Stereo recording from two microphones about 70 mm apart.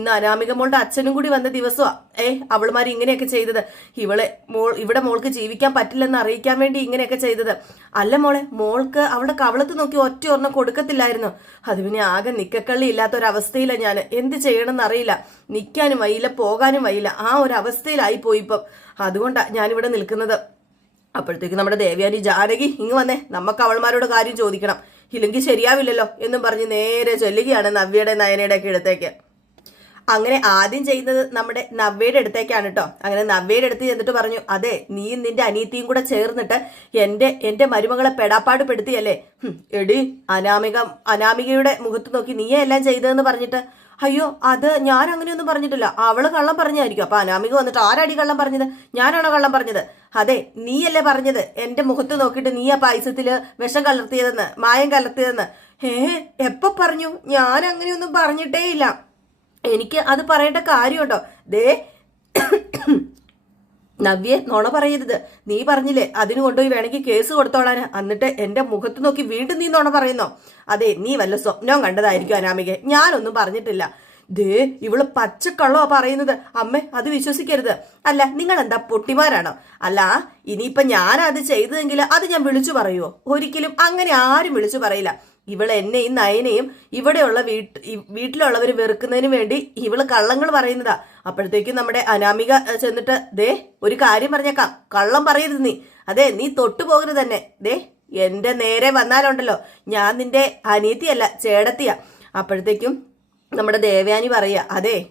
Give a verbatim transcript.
ഇന്ന് അനാമിക മോളുടെ അച്ഛനും കൂടി വന്ന ദിവസമാ ഏ അവളുമാര് ഇങ്ങനെയൊക്കെ ചെയ്തത്. ഇവളെ മോൾ ഇവിടെ മോൾക്ക് ജീവിക്കാൻ പറ്റില്ലെന്ന് അറിയിക്കാൻ വേണ്ടി ഇങ്ങനെയൊക്കെ ചെയ്തത്. അല്ല മോളെ, മോൾക്ക് അവളുടെ കവളത്ത് നോക്കി ഒറ്റ ഒരെണ്ണം കൊടുക്കത്തില്ലായിരുന്നു. അത് പിന്നെ ആകെ നിക്കക്കള്ളി ഇല്ലാത്തൊരവസ്ഥയിലാണ് ഞാൻ. എന്ത് ചെയ്യണമെന്ന് അറിയില്ല. നിൽക്കാനും വയ്യില്ല, പോകാനും വയ്യില്ല. ആ ഒരു അവസ്ഥയിലായി പോയി ഇപ്പം. അതുകൊണ്ടാ ഞാനിവിടെ നിൽക്കുന്നത്. അപ്പോഴത്തേക്ക് നമ്മുടെ ദേവയാനി ജാനകി ഇങ്ങ് വന്നേ, നമുക്ക് അവൾമാരോട് കാര്യം ചോദിക്കണം, ഇല്ലെങ്കിൽ ശരിയാവില്ലല്ലോ എന്നും പറഞ്ഞ് നേരെ ചൊല്ലുകയാണ് നവ്യയുടെ നയനയുടെ ഒക്കെ അടുത്തേക്ക്. അങ്ങനെ ആദ്യം ചെയ്യുന്നത് നമ്മുടെ നവ്യയുടെ അടുത്തേക്കാണ് കേട്ടോ. അങ്ങനെ നവ്യയുടെ അടുത്ത് ചെന്നിട്ട് പറഞ്ഞു, അതെ നീ നിന്റെ അനിയത്തിയും കൂടെ ചേർന്നിട്ട് എന്റെ എന്റെ മരുമകളെ പെടാപ്പാട് പെടുത്തിയല്ലേ. എടി അനാമിക അനാമികയുടെ മുഖത്ത് നോക്കി നീയേ എല്ലാം ചെയ്തതെന്ന് പറഞ്ഞിട്ട്. അയ്യോ അത് ഞാൻ അങ്ങനെയൊന്നും പറഞ്ഞിട്ടില്ല, അവള് കള്ളം പറഞ്ഞായിരിക്കും. അപ്പൊ അനാമിക വന്നിട്ട് ആരാടി കള്ളം പറഞ്ഞത്? ഞാനാണോ കള്ളം പറഞ്ഞത്? അതെ നീയല്ലേ പറഞ്ഞത് എന്റെ മുഖത്ത് നോക്കിയിട്ട് നീ ആ പായസത്തില് വിഷം കലർത്തിയതെന്ന്, മായം കലർത്തിയതെന്ന്. ഏ എപ്പോ പറഞ്ഞു? ഞാൻ അങ്ങനെയൊന്നും പറഞ്ഞിട്ടേ ഇല്ല. എനിക്ക് അത് പറയേണ്ട കാര്യമുണ്ടോ? ദേ നവ്യെ നുണ പറയരുത്. നീ പറഞ്ഞില്ലേ അതിന് കൊണ്ടുപോയി വേണമെങ്കിൽ കേസ് കൊടുത്തോളാന്, എന്നിട്ട് എന്റെ മുഖത്ത് നോക്കി വീണ്ടും നീ നുണ പറയുന്നോ? അതെ നീ വല്ല സ്വപ്നവും കണ്ടതായിരിക്കും അനാമികെ, ഞാനൊന്നും പറഞ്ഞിട്ടില്ല. ദേ ഇവള് പച്ചക്കള്ളോ പറയുന്നത്. അമ്മേ അത് വിശ്വസിക്കരുത്. അല്ല നിങ്ങൾ എന്താ പൊട്ടിമാരാണോ? അല്ല ഇനിയിപ്പൊ ഞാനത് ചെയ്തതെങ്കിൽ അത് ഞാൻ വിളിച്ചു പറയുമോ? ഒരിക്കലും അങ്ങനെ ആരും വിളിച്ചു പറയില്ല. ഇവള് എന്നെയും നയനെയും ഇവിടെയുള്ള വീട്ട് വീട്ടിലുള്ളവർ വെറുക്കുന്നതിന് വേണ്ടി ഇവള് കള്ളങ്ങൾ പറയുന്നതാ. അപ്പോഴത്തേക്കും നമ്മുടെ അനാമിക ചെന്നിട്ട്, ദേ ഒരു കാര്യം പറഞ്ഞേക്കാം, കള്ളം പറയരുത് നീ. അതെ നീ തൊട്ടു പോകരുത് തന്നെ. ദേ എന്റെ നേരെ വന്നാലുണ്ടല്ലോ ഞാൻ നിന്റെ അനിയത്തിയല്ല ചേടത്തിയാ. അപ്പോഴത്തേക്കും നമ്മുടെ ദേവയാനി പറയാ, അതെ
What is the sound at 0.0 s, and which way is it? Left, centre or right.
A woman's voice, left.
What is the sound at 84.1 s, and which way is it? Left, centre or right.
A woman's voice, left.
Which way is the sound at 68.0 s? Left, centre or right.
Left.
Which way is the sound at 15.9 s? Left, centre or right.
Left.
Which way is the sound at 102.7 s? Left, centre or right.
Left.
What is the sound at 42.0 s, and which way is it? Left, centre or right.
A woman's voice, left.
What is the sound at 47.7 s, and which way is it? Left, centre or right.
A woman's voice, left.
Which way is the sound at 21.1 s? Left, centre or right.
Left.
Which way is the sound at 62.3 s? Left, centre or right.
Left.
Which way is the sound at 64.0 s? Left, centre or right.
Left.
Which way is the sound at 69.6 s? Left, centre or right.
Left.